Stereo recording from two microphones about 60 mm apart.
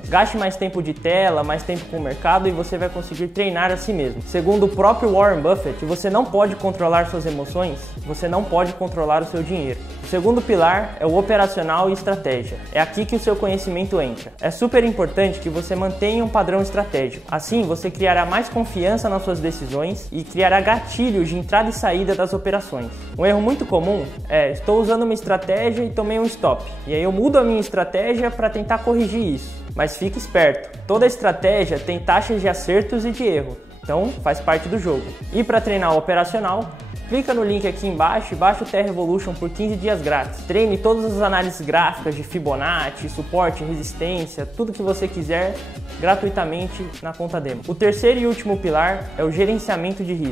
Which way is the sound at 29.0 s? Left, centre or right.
Right.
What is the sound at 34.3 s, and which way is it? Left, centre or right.
Speech, right.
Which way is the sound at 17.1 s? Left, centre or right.
Right.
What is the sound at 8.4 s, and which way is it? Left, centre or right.
Speech, right.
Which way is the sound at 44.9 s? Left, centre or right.
Right.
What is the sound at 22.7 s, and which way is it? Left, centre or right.
Speech, right.